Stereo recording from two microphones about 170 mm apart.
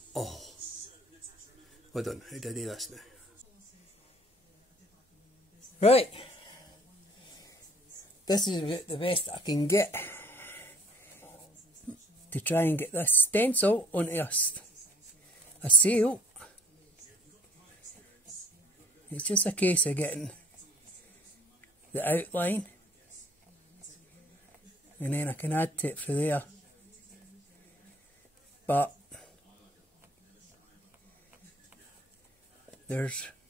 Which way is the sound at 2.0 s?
Centre (ahead or behind).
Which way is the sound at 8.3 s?
25° left (ahead or behind).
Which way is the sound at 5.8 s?
35° left (ahead or behind).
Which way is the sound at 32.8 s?
5° left (ahead or behind).